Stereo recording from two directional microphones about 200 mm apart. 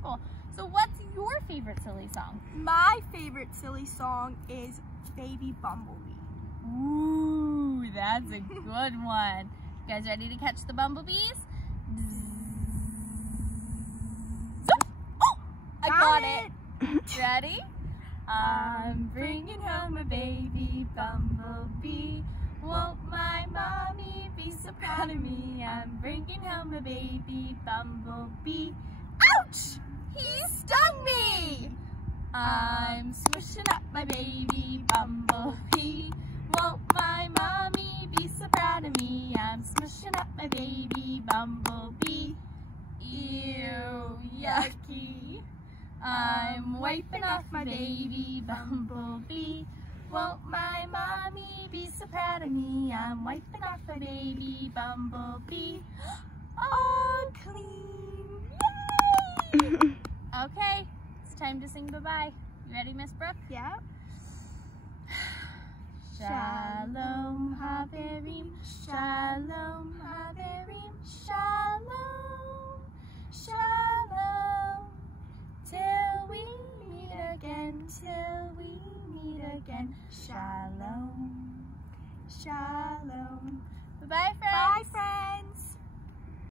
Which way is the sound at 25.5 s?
15° right (ahead or behind).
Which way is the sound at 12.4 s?
50° right (ahead or behind).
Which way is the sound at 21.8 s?
15° right (ahead or behind).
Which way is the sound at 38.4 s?
10° right (ahead or behind).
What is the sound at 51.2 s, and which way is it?
Child singing, 15° right (ahead or behind).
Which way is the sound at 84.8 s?
5° left (ahead or behind).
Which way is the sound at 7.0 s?
15° right (ahead or behind).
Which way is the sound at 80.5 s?
10° right (ahead or behind).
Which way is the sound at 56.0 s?
15° right (ahead or behind).